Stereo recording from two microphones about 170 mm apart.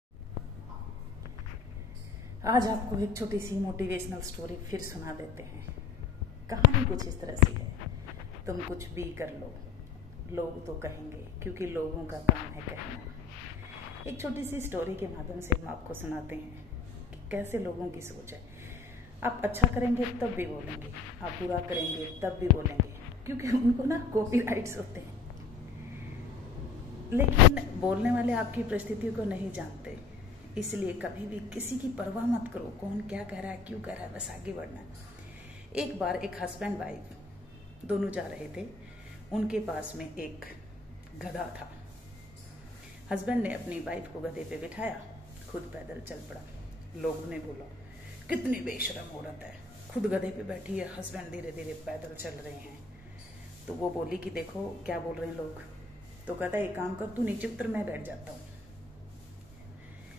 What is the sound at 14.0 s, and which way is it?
A woman's voice, 15° right (ahead or behind).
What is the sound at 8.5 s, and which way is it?
A woman's voice, 15° right (ahead or behind).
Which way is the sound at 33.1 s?
5° right (ahead or behind).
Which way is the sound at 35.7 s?
5° right (ahead or behind).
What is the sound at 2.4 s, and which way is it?
A woman's voice, 20° right (ahead or behind).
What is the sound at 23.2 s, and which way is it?
Speech, 15° right (ahead or behind).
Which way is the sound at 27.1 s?
5° right (ahead or behind).